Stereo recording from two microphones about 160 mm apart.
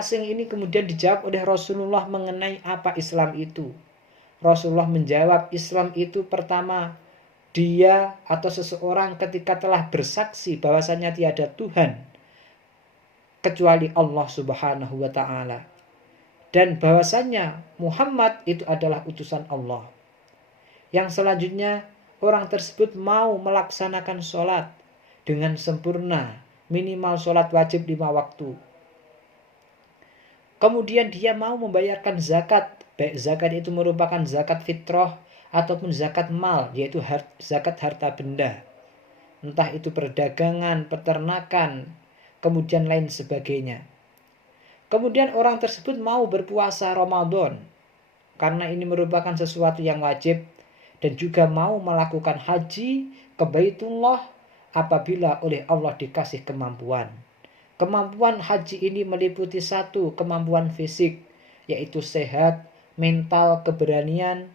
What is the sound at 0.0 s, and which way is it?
Speech, 50° right (ahead or behind).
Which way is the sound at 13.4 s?
45° right (ahead or behind).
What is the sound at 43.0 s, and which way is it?
Speech, 45° right (ahead or behind).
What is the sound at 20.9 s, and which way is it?
Speech, 45° right (ahead or behind).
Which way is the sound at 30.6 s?
45° right (ahead or behind).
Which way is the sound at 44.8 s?
45° right (ahead or behind).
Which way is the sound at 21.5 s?
45° right (ahead or behind).